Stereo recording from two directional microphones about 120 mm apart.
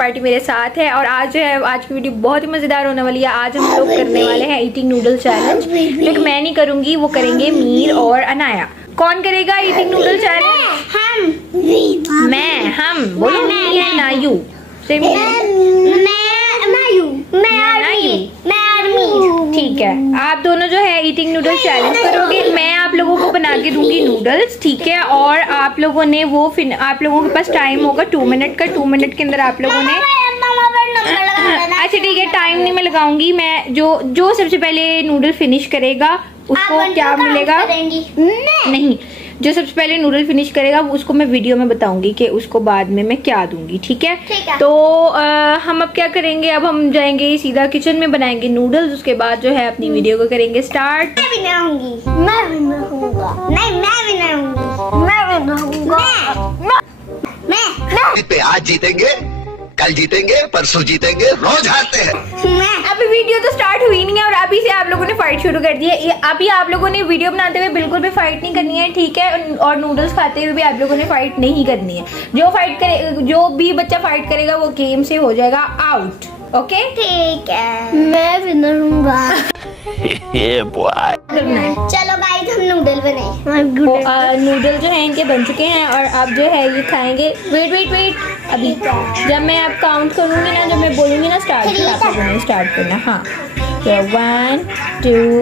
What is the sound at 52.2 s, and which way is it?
A child's voice, 20° right (ahead or behind).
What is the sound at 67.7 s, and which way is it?
A woman's voice, 20° left (ahead or behind).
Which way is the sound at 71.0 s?
30° left (ahead or behind).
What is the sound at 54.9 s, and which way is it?
A woman's voice, centre (ahead or behind).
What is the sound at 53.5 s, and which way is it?
A woman's voice, 10° left (ahead or behind).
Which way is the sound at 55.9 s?
20° left (ahead or behind).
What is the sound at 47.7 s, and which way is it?
A woman's voice, centre (ahead or behind).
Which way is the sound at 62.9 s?
10° left (ahead or behind).